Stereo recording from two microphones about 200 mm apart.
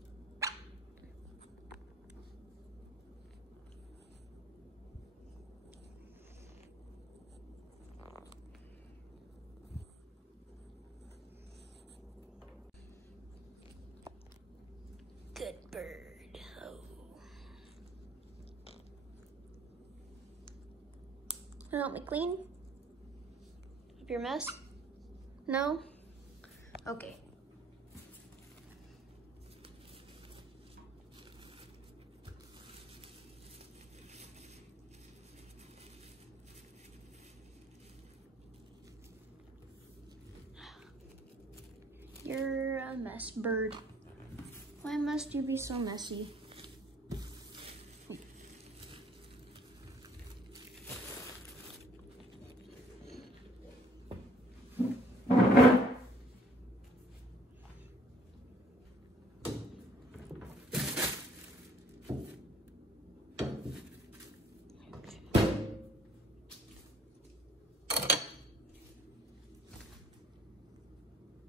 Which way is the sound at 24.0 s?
Centre (ahead or behind).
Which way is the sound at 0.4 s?
15° right (ahead or behind).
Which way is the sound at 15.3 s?
Centre (ahead or behind).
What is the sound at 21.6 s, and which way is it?
A woman's voice, 10° right (ahead or behind).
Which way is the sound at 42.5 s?
10° right (ahead or behind).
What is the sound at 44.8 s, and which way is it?
A woman's voice, centre (ahead or behind).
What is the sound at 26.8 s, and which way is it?
A woman's voice, 15° left (ahead or behind).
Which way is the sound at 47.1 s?
20° right (ahead or behind).